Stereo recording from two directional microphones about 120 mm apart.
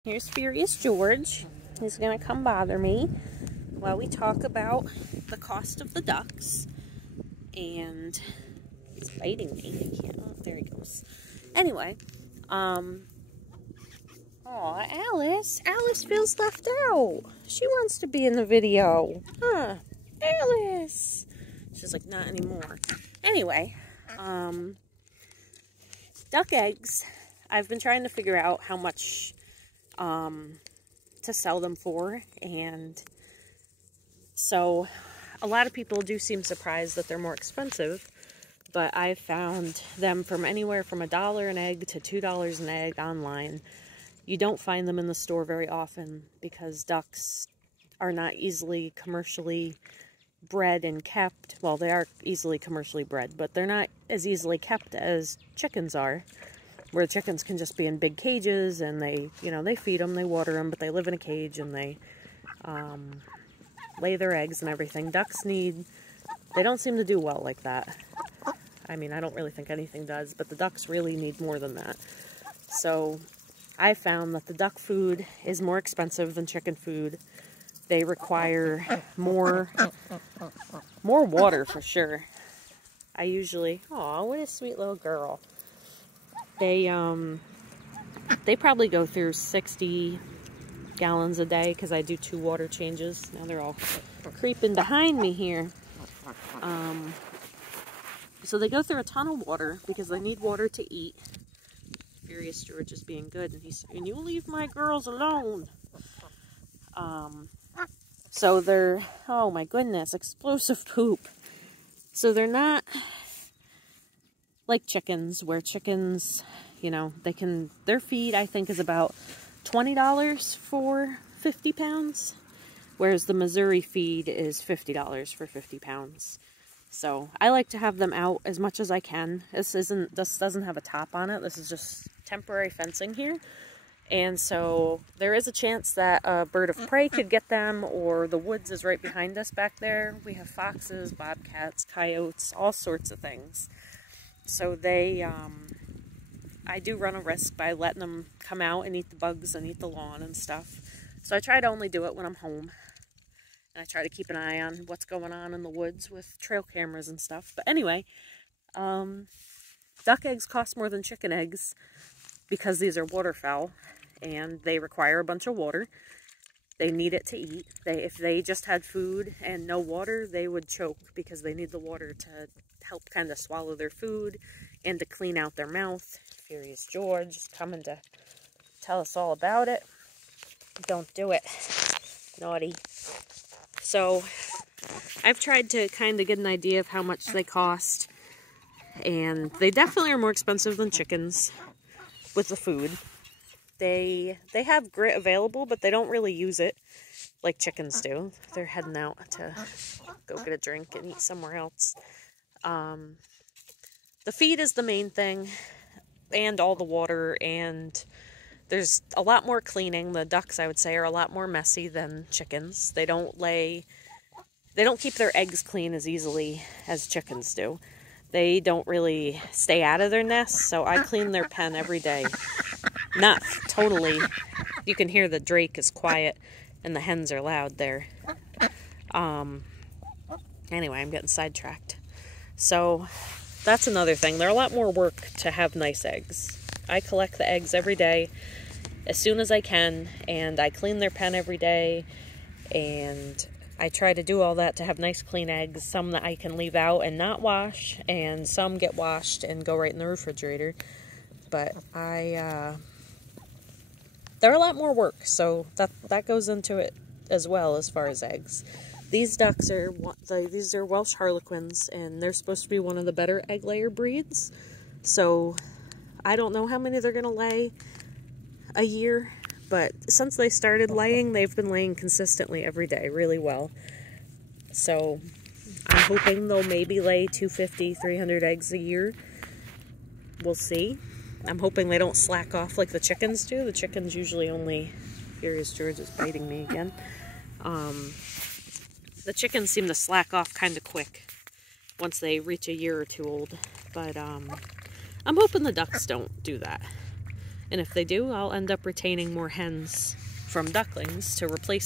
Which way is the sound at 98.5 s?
35° right (ahead or behind).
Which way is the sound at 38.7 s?
35° right (ahead or behind).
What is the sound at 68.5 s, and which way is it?
Fowl, 30° right (ahead or behind).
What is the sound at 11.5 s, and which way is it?
Speech, 30° right (ahead or behind).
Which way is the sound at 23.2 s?
35° right (ahead or behind).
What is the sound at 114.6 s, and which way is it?
Speech, 40° right (ahead or behind).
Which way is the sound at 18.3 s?
10° left (ahead or behind).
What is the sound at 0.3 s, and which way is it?
Speech, 30° right (ahead or behind).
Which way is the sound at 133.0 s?
45° right (ahead or behind).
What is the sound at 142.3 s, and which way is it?
Speech, 30° right (ahead or behind).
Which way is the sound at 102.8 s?
40° right (ahead or behind).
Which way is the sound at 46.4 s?
30° right (ahead or behind).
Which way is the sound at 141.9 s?
45° right (ahead or behind).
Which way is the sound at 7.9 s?
30° right (ahead or behind).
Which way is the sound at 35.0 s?
15° right (ahead or behind).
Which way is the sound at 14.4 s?
30° right (ahead or behind).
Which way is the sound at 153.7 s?
25° right (ahead or behind).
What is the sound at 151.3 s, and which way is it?
Speech, 15° right (ahead or behind).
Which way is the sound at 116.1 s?
40° right (ahead or behind).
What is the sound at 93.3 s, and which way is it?
Speech, 65° right (ahead or behind).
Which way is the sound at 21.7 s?
25° left (ahead or behind).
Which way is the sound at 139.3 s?
25° right (ahead or behind).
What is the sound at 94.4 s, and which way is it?
Speech, 35° right (ahead or behind).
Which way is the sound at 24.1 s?
20° right (ahead or behind).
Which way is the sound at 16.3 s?
30° left (ahead or behind).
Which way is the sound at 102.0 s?
45° right (ahead or behind).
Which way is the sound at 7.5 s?
45° right (ahead or behind).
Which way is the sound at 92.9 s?
40° right (ahead or behind).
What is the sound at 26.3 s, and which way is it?
A woman's voice, 30° right (ahead or behind).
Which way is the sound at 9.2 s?
50° right (ahead or behind).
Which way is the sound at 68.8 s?
15° right (ahead or behind).